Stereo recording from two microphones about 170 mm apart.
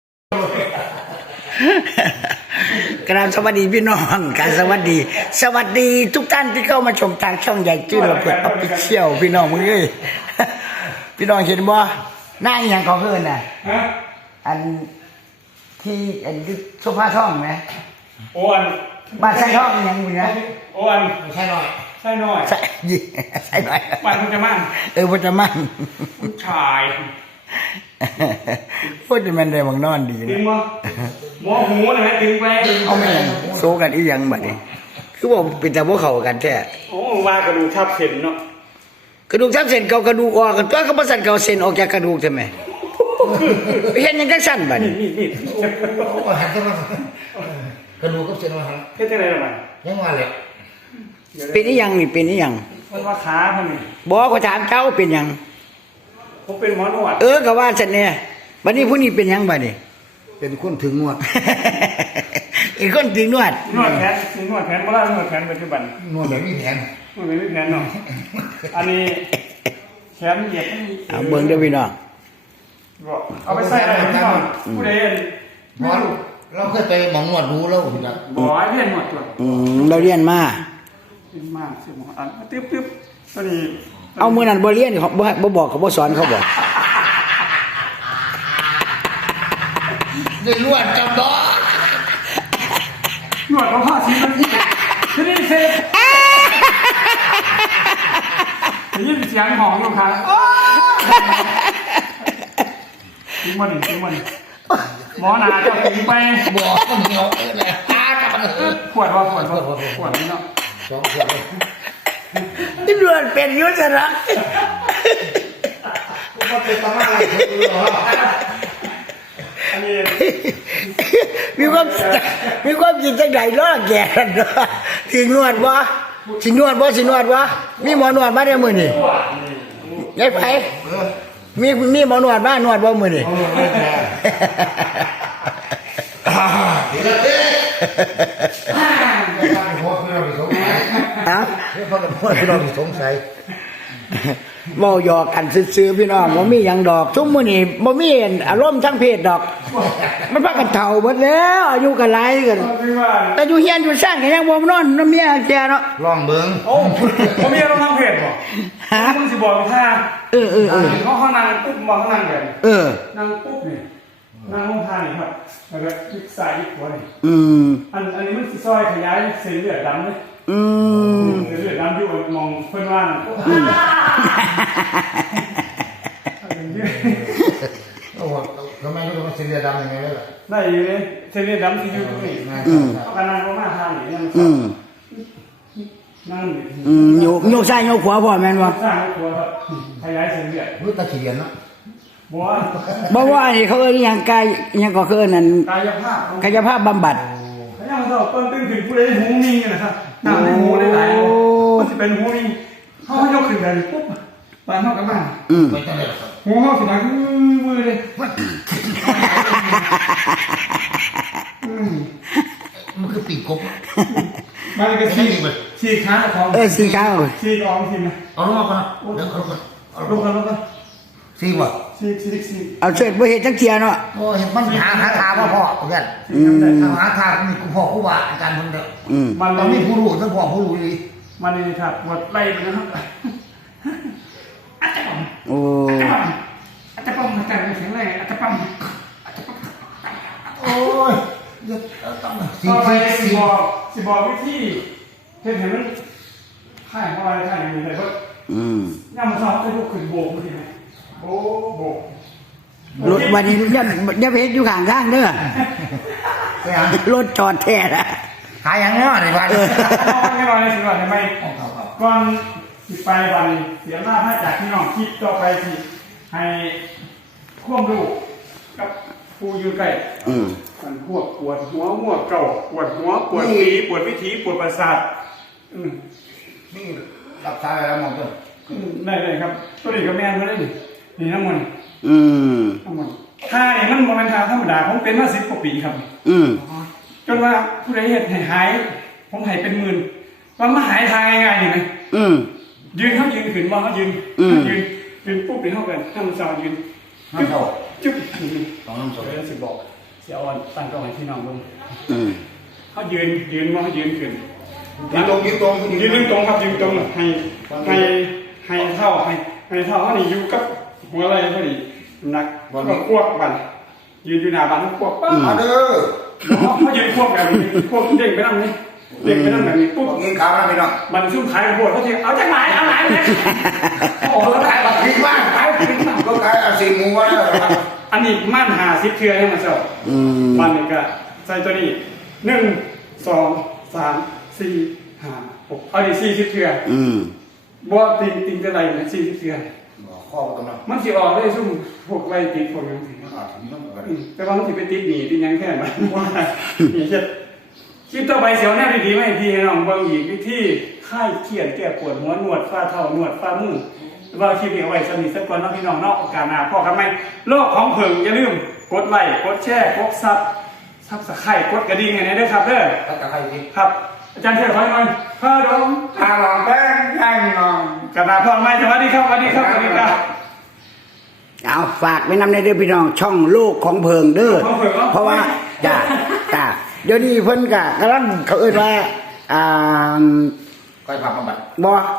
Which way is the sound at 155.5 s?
Centre (ahead or behind).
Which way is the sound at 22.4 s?
10° right (ahead or behind).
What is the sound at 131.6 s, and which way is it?
A man's voice, 5° right (ahead or behind).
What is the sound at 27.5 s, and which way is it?
Speech, 15° right (ahead or behind).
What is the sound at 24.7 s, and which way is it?
Speech, 10° right (ahead or behind).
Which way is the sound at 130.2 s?
5° right (ahead or behind).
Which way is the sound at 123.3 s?
Centre (ahead or behind).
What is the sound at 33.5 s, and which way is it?
A man's voice, 10° right (ahead or behind).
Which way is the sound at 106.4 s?
Centre (ahead or behind).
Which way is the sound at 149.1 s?
5° left (ahead or behind).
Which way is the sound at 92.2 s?
Centre (ahead or behind).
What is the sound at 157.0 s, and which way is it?
A man's voice, centre (ahead or behind).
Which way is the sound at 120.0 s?
Centre (ahead or behind).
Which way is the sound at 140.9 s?
10° left (ahead or behind).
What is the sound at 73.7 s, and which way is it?
A man's voice, 45° right (ahead or behind).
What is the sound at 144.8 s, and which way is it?
A man's voice, 15° left (ahead or behind).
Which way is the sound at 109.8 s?
Centre (ahead or behind).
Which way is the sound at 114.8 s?
Centre (ahead or behind).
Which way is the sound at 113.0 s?
Centre (ahead or behind).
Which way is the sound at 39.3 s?
Centre (ahead or behind).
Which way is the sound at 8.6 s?
10° right (ahead or behind).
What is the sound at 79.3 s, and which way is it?
A man's voice, centre (ahead or behind).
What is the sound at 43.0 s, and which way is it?
Chuckle, 20° right (ahead or behind).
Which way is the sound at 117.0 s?
Centre (ahead or behind).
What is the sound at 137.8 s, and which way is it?
Chuckle, 5° right (ahead or behind).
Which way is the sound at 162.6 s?
5° left (ahead or behind).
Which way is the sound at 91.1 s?
35° right (ahead or behind).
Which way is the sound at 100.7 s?
Centre (ahead or behind).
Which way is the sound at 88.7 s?
Centre (ahead or behind).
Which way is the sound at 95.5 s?
Centre (ahead or behind).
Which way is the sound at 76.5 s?
75° right (ahead or behind).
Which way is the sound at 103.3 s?
Centre (ahead or behind).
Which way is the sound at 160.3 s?
10° left (ahead or behind).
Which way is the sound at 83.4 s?
5° left (ahead or behind).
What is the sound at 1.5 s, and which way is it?
Speech, centre (ahead or behind).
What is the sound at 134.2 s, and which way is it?
A man's voice, 10° right (ahead or behind).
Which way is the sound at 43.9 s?
Centre (ahead or behind).